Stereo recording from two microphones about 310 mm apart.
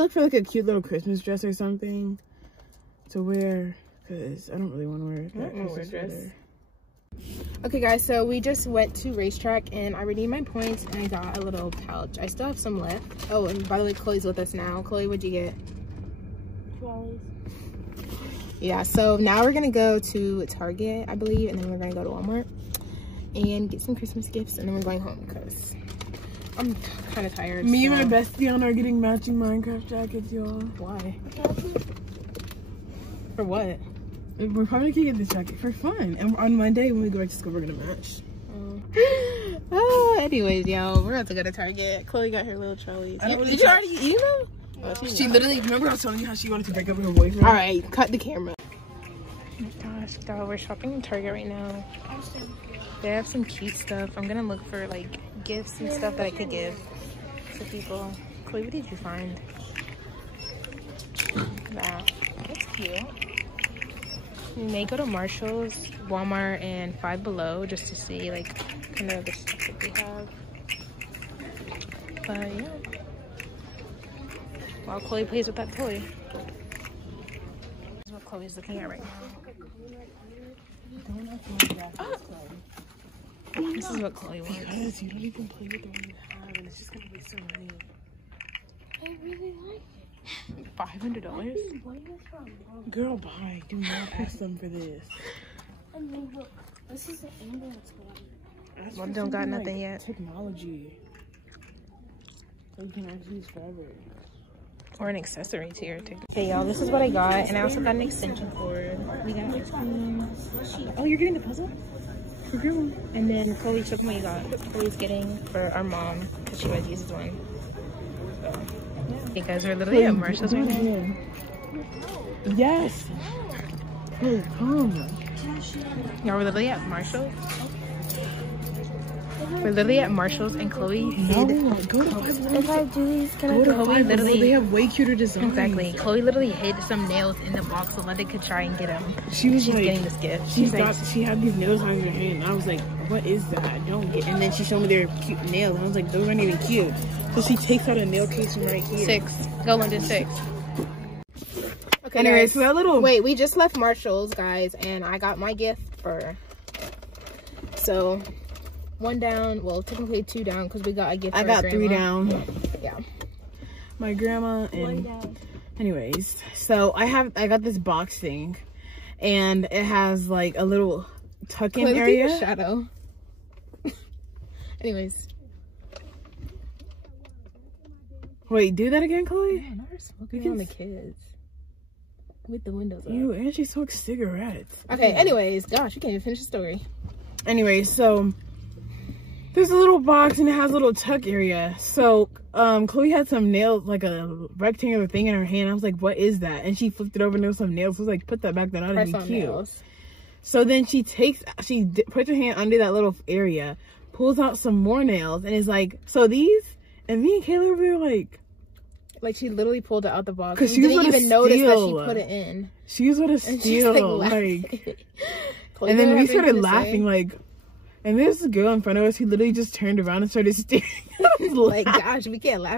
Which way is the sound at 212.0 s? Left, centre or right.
Centre.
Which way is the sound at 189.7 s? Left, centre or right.
Centre.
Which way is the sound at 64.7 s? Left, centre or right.
Centre.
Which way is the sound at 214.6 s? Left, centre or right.
Centre.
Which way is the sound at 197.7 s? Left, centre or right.
Centre.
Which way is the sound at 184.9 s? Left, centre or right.
Centre.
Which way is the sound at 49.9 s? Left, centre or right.
Centre.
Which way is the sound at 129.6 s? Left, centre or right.
Centre.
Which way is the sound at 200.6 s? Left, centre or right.
Centre.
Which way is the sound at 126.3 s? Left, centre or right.
Centre.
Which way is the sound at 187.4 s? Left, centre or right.
Centre.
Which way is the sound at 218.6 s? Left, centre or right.
Centre.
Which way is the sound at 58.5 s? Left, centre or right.
Centre.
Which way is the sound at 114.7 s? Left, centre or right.
Centre.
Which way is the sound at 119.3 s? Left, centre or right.
Centre.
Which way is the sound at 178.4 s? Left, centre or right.
Centre.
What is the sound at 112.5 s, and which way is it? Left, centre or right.
Speech, centre.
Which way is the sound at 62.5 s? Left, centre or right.
Right.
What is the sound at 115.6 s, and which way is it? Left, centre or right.
Speech, centre.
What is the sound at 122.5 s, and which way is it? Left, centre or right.
Speech, right.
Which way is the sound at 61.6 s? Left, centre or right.
Centre.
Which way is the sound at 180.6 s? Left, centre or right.
Centre.